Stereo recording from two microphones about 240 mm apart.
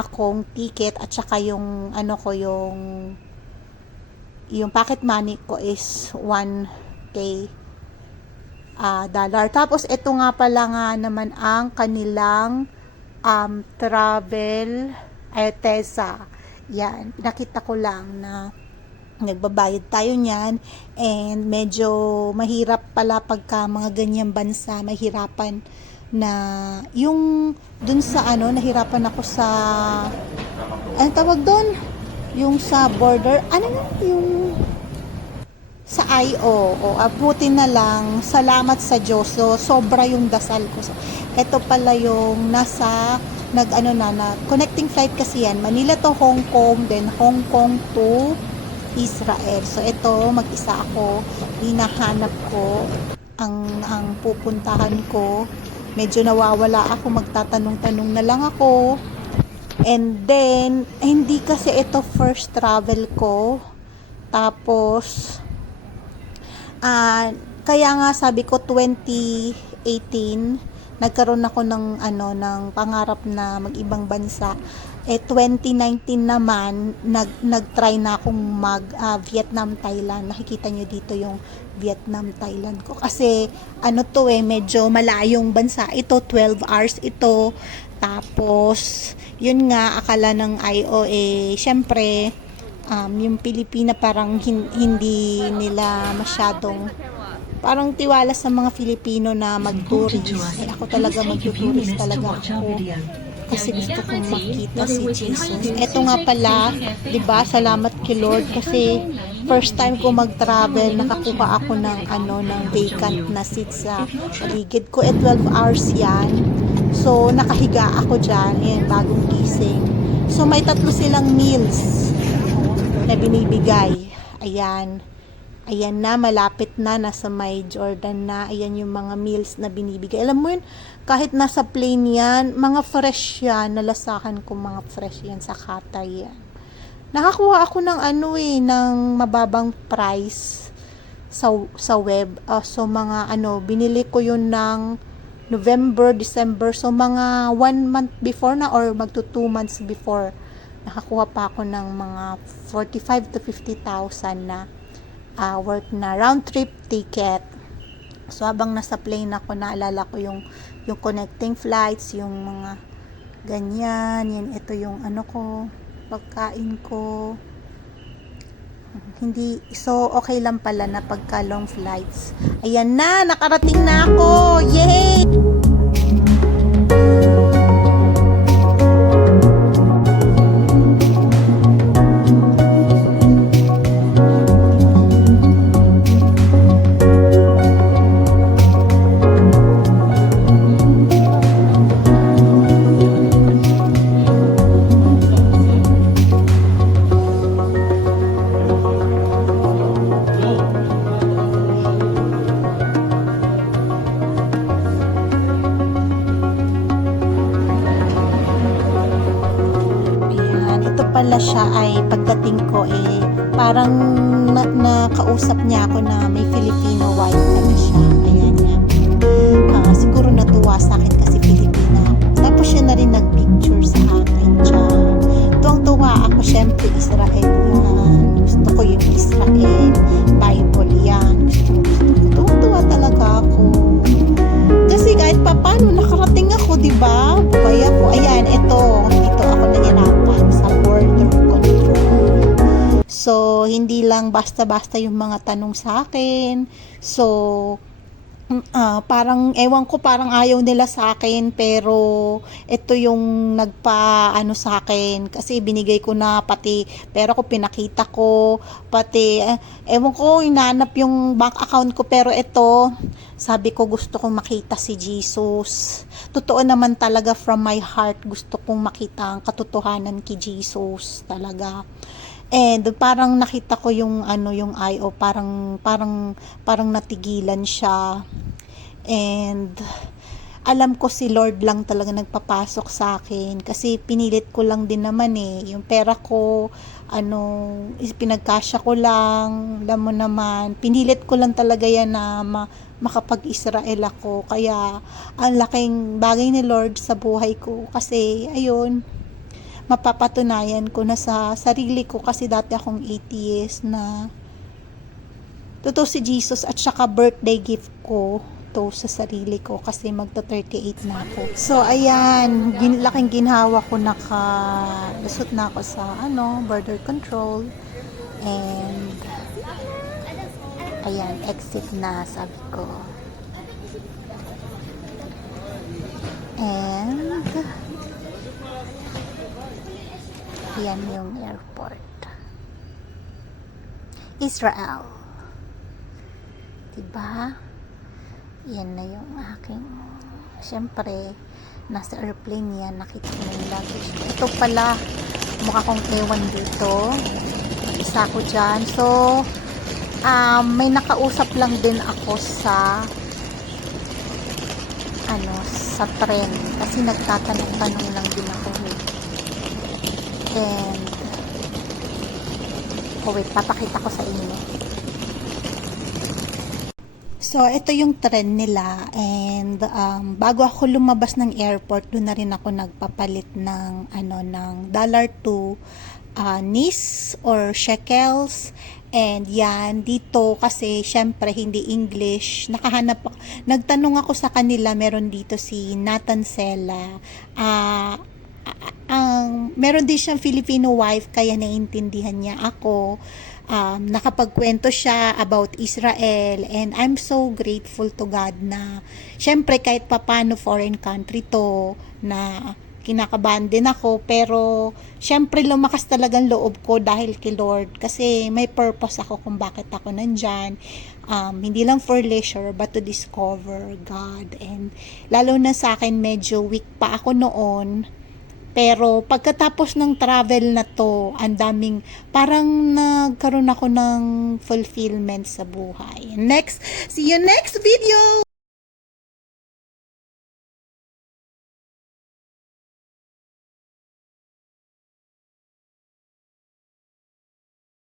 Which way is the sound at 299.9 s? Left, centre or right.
Left.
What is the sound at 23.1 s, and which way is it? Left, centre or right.
A woman's voice, left.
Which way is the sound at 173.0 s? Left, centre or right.
Left.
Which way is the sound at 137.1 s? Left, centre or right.
Left.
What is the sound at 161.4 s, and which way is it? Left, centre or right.
A woman's voice, centre.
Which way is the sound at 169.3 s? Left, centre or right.
Centre.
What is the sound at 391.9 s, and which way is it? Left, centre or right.
A woman's voice, left.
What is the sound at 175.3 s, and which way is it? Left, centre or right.
Music, centre.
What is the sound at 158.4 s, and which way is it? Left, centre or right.
A woman's voice, centre.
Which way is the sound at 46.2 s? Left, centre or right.
Left.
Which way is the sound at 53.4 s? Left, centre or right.
Left.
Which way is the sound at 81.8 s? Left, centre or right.
Left.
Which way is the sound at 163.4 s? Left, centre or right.
Centre.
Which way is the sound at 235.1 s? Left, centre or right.
Left.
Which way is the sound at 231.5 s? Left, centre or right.
Centre.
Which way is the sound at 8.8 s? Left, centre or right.
Left.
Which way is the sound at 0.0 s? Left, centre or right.
Left.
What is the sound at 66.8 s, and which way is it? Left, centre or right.
Speech, left.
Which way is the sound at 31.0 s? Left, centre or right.
Left.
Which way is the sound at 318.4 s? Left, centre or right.
Centre.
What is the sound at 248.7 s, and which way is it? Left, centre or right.
A woman's voice, left.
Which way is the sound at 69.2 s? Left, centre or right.
Left.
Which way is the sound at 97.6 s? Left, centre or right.
Left.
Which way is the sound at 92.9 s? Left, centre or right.
Left.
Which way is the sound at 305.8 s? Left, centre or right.
Left.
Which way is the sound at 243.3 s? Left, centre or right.
Left.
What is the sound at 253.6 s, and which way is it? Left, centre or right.
A woman's voice, left.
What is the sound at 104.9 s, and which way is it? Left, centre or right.
A woman's voice, left.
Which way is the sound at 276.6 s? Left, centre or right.
Left.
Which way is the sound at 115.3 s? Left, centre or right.
Left.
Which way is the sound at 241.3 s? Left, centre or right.
Centre.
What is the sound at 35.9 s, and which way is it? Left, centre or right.
A woman's voice, left.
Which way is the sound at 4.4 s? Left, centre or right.
Left.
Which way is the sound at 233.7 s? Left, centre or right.
Centre.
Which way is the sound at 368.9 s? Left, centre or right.
Left.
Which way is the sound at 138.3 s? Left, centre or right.
Left.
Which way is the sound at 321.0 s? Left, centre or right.
Centre.